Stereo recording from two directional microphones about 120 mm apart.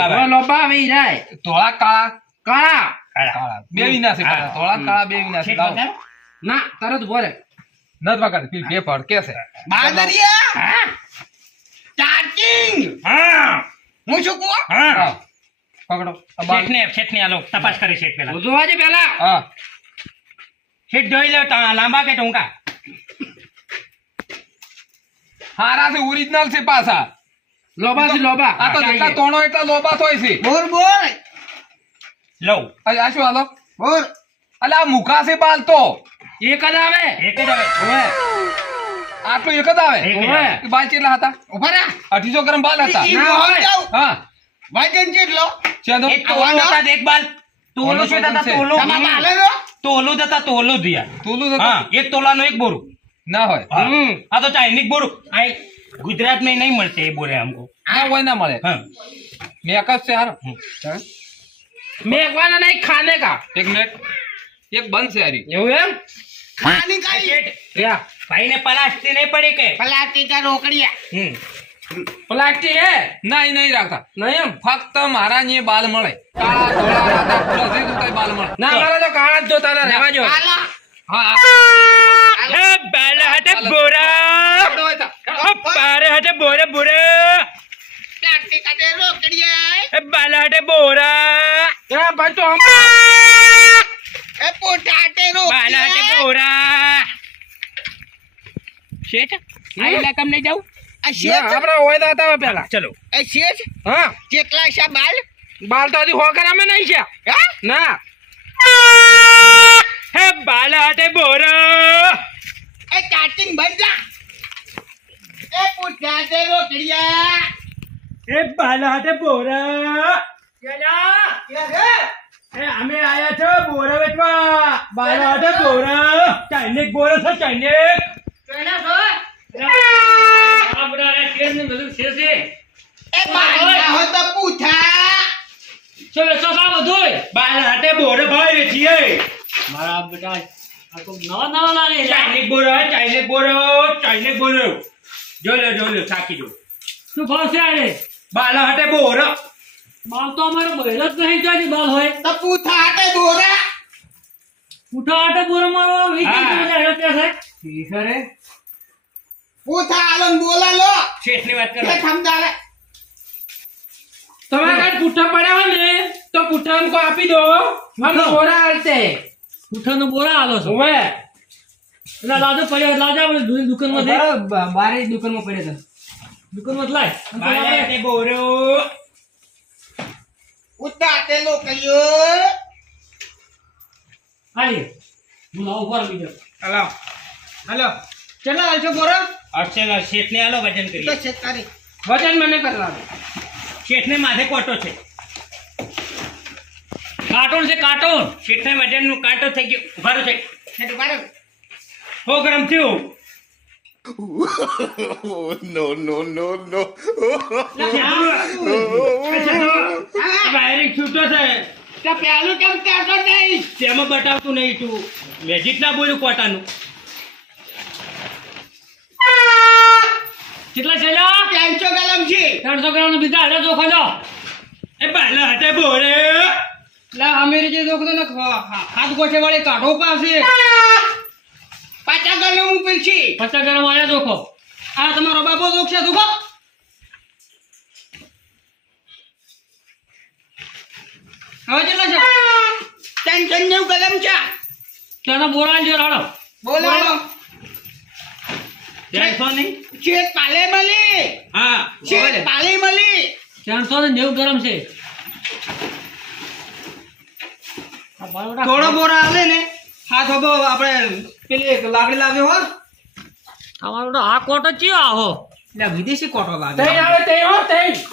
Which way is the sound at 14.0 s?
50° right (ahead or behind).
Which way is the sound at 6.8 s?
25° right (ahead or behind).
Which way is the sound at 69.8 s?
30° right (ahead or behind).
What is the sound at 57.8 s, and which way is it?
Speech, 35° right (ahead or behind).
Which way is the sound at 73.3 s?
40° right (ahead or behind).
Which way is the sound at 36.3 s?
15° right (ahead or behind).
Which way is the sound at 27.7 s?
25° right (ahead or behind).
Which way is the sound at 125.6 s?
20° left (ahead or behind).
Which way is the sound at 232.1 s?
10° right (ahead or behind).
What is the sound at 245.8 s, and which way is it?
Speech, 50° right (ahead or behind).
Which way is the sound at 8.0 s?
10° right (ahead or behind).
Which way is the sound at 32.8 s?
25° right (ahead or behind).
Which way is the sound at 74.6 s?
35° right (ahead or behind).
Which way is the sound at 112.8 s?
40° right (ahead or behind).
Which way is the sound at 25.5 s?
10° right (ahead or behind).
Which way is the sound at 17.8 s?
20° right (ahead or behind).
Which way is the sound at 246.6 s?
10° right (ahead or behind).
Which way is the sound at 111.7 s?
20° right (ahead or behind).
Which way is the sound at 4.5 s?
25° right (ahead or behind).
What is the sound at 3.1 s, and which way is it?
Speech, 5° left (ahead or behind).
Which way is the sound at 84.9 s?
40° right (ahead or behind).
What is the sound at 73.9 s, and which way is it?
A man's voice, 10° right (ahead or behind).